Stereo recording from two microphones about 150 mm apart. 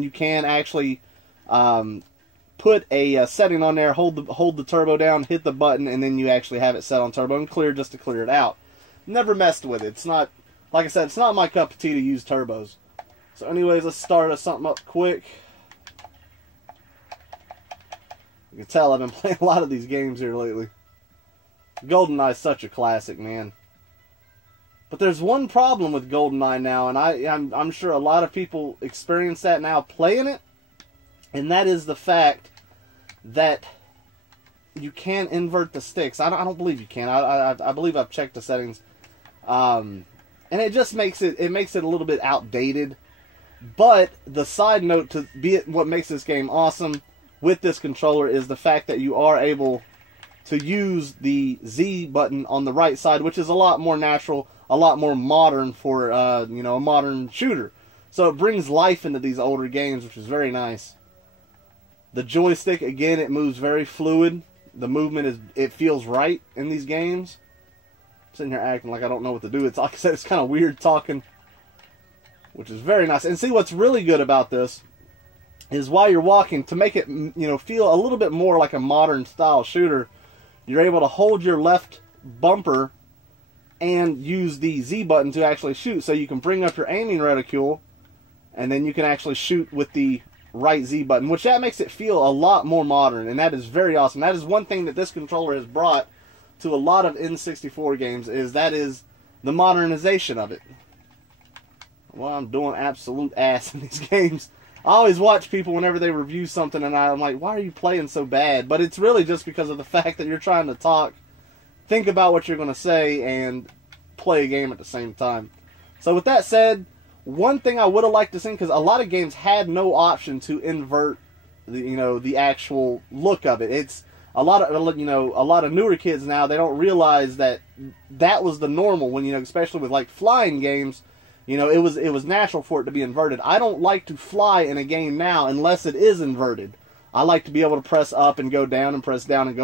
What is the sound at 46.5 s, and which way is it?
Speech, 50° right (ahead or behind).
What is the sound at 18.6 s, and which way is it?
Speech, 45° right (ahead or behind).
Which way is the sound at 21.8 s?
45° right (ahead or behind).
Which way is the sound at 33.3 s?
45° right (ahead or behind).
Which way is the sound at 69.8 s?
50° right (ahead or behind).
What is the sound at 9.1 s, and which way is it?
Speech, 60° right (ahead or behind).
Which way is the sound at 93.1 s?
45° right (ahead or behind).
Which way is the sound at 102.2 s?
45° right (ahead or behind).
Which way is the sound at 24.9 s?
45° right (ahead or behind).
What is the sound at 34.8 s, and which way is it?
Speech, 45° right (ahead or behind).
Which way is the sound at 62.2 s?
45° right (ahead or behind).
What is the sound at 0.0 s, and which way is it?
Speech, 50° right (ahead or behind).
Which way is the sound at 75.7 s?
45° right (ahead or behind).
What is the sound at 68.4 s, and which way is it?
Speech, 45° right (ahead or behind).